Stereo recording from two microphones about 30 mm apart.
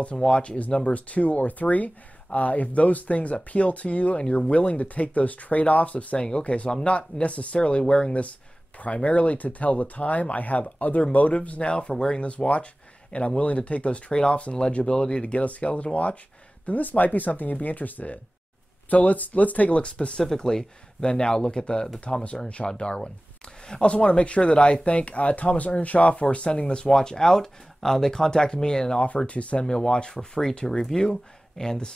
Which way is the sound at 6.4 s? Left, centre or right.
Left.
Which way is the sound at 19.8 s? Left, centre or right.
Left.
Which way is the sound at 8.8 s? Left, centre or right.
Left.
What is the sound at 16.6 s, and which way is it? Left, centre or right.
Speech, left.